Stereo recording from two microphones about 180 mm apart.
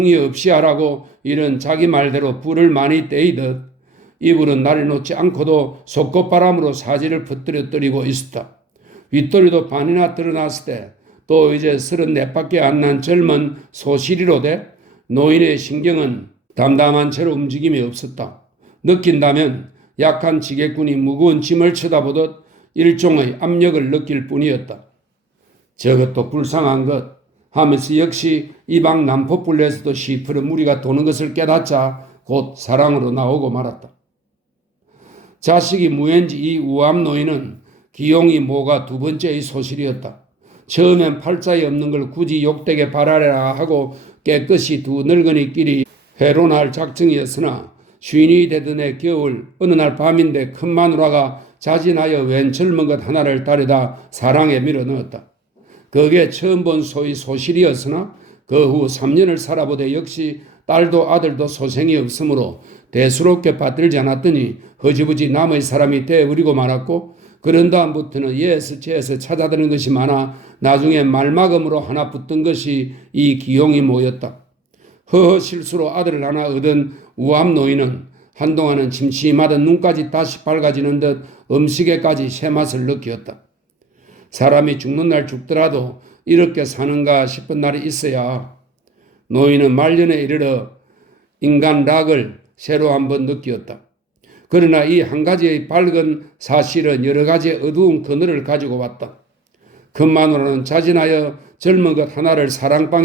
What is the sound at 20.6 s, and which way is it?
Speech, 45° right (ahead or behind).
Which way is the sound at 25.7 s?
45° right (ahead or behind).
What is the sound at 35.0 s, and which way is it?
Speech, 40° right (ahead or behind).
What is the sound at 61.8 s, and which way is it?
Speech, 40° right (ahead or behind).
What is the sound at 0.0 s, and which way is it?
A man's voice, 45° right (ahead or behind).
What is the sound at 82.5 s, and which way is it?
A man's voice, 40° right (ahead or behind).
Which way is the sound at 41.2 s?
40° right (ahead or behind).